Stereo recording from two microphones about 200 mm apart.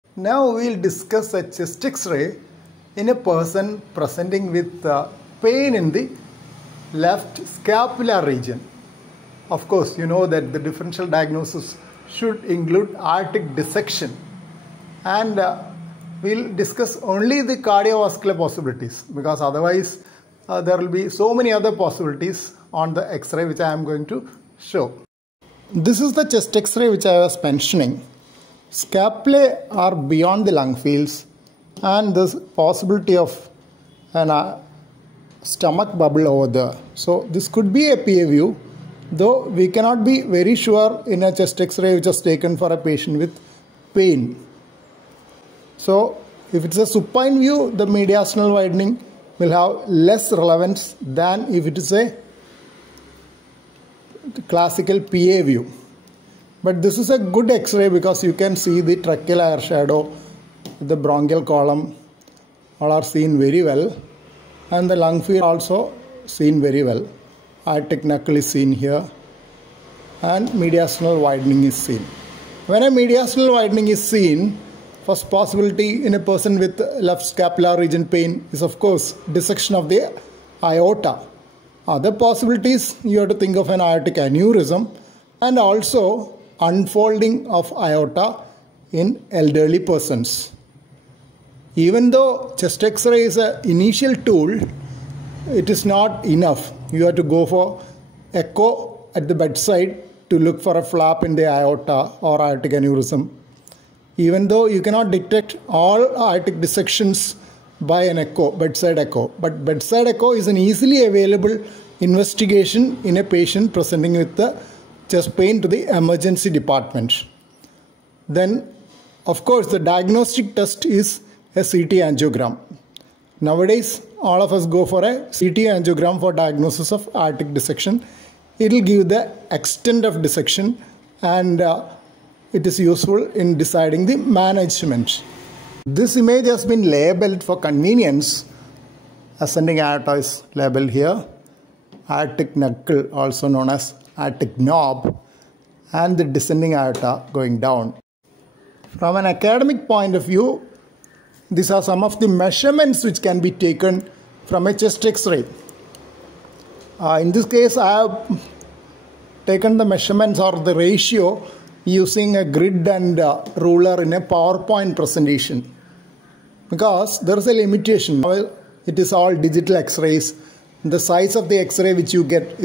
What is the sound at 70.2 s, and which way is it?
A man's voice, 30° right (ahead or behind).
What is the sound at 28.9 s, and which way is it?
A man's voice, 25° right (ahead or behind).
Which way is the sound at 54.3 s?
25° right (ahead or behind).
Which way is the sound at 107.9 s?
30° right (ahead or behind).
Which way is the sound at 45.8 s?
15° right (ahead or behind).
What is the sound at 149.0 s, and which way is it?
A man's voice, 15° right (ahead or behind).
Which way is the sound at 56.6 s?
25° right (ahead or behind).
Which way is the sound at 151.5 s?
25° right (ahead or behind).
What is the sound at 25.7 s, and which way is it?
A man's voice, 25° right (ahead or behind).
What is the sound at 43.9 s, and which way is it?
Speech, 25° right (ahead or behind).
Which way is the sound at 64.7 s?
25° right (ahead or behind).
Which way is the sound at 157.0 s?
20° right (ahead or behind).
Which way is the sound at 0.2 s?
Centre (ahead or behind).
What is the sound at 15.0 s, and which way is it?
A man's voice, 5° right (ahead or behind).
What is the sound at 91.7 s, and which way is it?
A man's voice, 35° right (ahead or behind).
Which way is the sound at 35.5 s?
20° right (ahead or behind).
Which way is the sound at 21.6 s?
5° right (ahead or behind).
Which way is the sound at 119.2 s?
30° right (ahead or behind).